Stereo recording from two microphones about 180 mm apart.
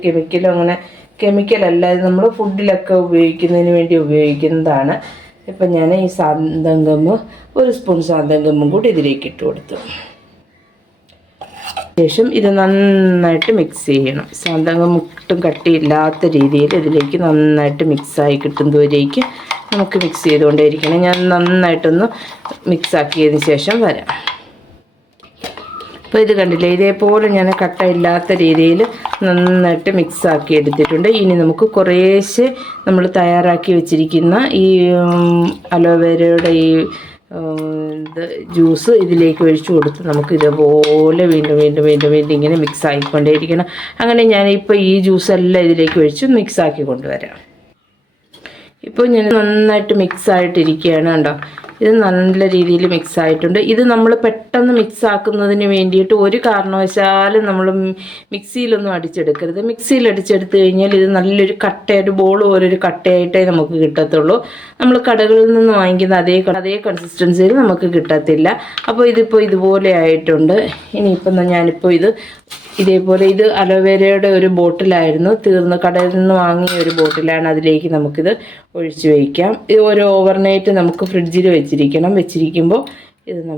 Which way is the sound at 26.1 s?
Centre (ahead or behind).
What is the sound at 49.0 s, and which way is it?
A woman's voice, centre (ahead or behind).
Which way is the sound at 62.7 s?
5° right (ahead or behind).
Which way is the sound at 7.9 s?
40° right (ahead or behind).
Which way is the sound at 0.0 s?
15° right (ahead or behind).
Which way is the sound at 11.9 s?
10° right (ahead or behind).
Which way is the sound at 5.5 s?
20° right (ahead or behind).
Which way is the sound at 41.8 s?
5° right (ahead or behind).